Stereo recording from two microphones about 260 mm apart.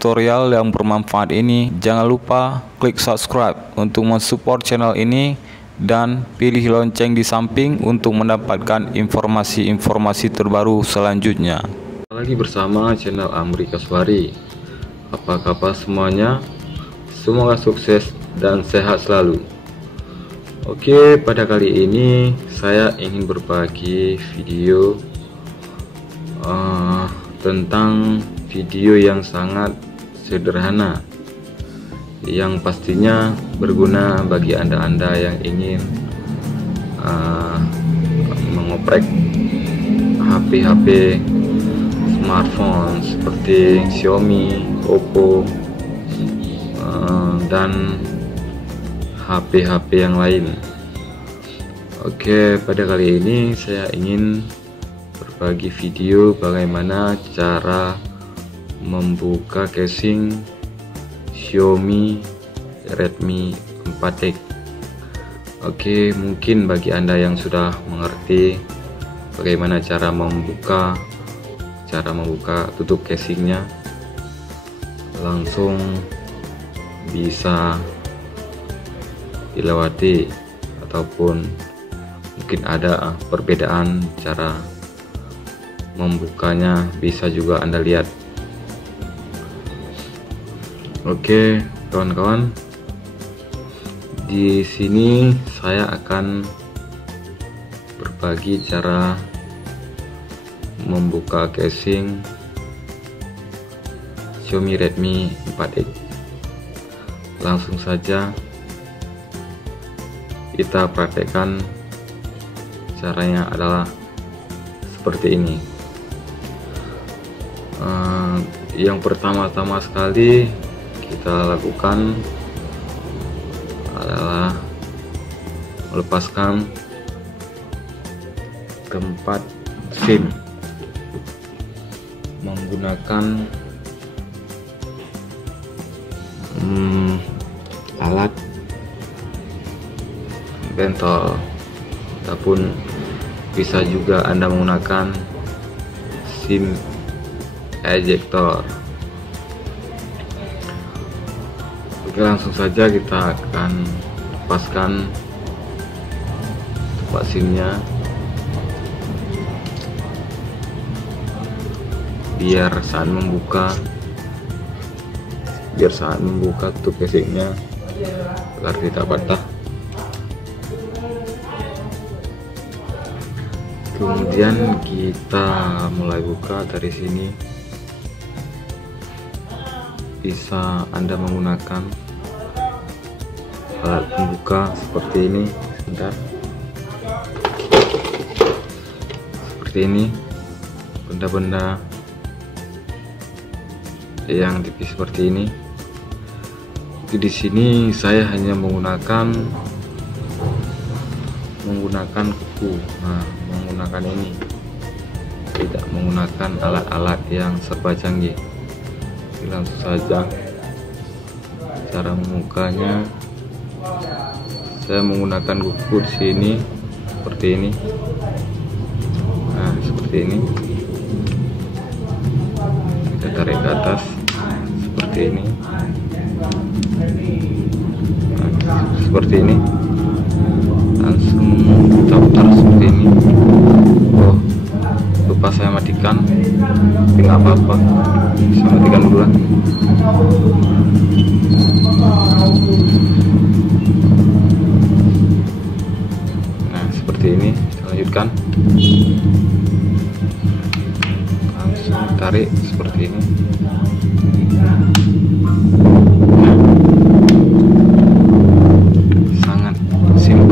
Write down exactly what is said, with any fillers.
tutorial yang bermanfaat ini, jangan lupa klik subscribe untuk mensupport channel ini dan pilih lonceng di samping untuk mendapatkan informasi-informasi terbaru selanjutnya. Lagi bersama channel Amri Kaswari. Apa kabar semuanya? Semoga sukses dan sehat selalu. Oke, pada kali ini saya ingin berbagi video uh, tentang video yang sangat sederhana, yang pastinya berguna bagi anda-anda yang ingin uh, mengoprek H P-H P smartphone seperti Xiaomi, Oppo, uh, dan H P-H P yang lain. Oke, pada kali ini saya ingin berbagi video bagaimana cara membuka casing Xiaomi Redmi empat X. Oke, mungkin bagi anda yang sudah mengerti bagaimana cara membuka cara membuka tutup casingnya, langsung bisa dilewati, ataupun mungkin ada perbedaan cara membukanya, bisa juga anda lihat. Oke kawan-kawan, di sini saya akan berbagi cara membuka casing Xiaomi Redmi empat X. Langsung saja kita praktekkan. Caranya adalah seperti ini. Uh, yang pertama-tama sekali kita lakukan adalah melepaskan tempat SIM menggunakan hmm, alat bentol, ataupun bisa juga anda menggunakan SIM ejector. Oke, langsung saja kita akan lepaskan tempat SIM-nya biar saat membuka biar saat membuka tutup casingnya agar tidak patah. Kemudian kita mulai buka dari sini. Bisa anda menggunakan alat pembuka seperti ini. Sebentar, seperti ini, benda-benda yang tipis seperti ini. Di sini saya hanya menggunakan menggunakan kuku. Nah, menggunakan ini, tidak menggunakan alat-alat yang serba canggih. Langsung saja cara membukanya, saya menggunakan kuku di sini seperti ini. Nah, seperti ini kita tarik ke atas seperti ini. Nah, seperti ini langsung kita putar seperti ini. Oh, lupa saya matikan, tapi nggak apa-apa, bisa matikan dulu lah. Nah, seperti ini, kita lanjutkan, langsung tarik seperti ini. Sangat simpel.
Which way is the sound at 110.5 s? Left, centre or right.
Centre.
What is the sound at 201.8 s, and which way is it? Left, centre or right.
Speech, centre.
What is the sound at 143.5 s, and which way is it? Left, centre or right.
Speech, centre.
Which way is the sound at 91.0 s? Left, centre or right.
Centre.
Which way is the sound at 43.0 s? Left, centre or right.
Centre.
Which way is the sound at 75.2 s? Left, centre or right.
Centre.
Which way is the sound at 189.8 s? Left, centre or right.
Centre.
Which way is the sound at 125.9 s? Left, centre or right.
Centre.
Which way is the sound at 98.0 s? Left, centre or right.
Centre.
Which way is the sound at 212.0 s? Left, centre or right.
Centre.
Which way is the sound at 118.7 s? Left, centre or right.
Centre.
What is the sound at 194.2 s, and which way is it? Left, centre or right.
Speech, centre.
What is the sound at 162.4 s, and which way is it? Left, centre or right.
Speech, centre.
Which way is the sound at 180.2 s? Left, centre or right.
Centre.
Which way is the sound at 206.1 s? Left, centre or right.
Centre.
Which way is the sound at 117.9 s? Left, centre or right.
Centre.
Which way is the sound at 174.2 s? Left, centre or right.
Centre.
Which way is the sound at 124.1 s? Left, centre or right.
Centre.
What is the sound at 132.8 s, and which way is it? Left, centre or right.
Speech, centre.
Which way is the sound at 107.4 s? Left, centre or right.
Centre.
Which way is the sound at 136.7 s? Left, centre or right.
Centre.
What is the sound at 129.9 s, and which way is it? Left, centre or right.
Music, centre.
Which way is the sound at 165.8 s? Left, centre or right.
Centre.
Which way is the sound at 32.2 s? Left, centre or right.
Centre.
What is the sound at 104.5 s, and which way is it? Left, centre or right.
Speech, centre.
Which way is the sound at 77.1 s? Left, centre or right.
Centre.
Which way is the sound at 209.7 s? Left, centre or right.
Centre.